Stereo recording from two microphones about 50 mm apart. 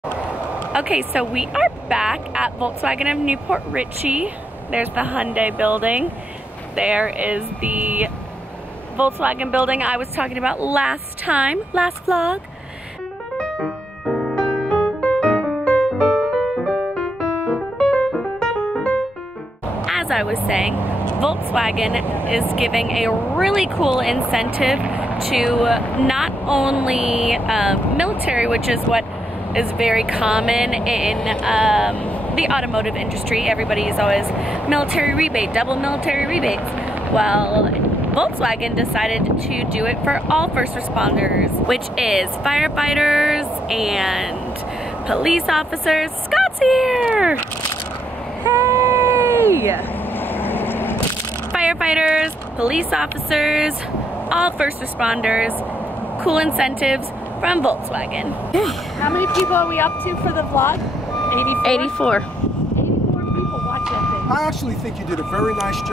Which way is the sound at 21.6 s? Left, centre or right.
Right.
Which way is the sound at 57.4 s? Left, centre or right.
Right.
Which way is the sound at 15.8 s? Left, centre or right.
Centre.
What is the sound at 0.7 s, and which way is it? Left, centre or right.
Speech, right.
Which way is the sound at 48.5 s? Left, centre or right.
Right.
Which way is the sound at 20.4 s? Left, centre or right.
Right.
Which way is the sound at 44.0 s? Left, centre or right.
Centre.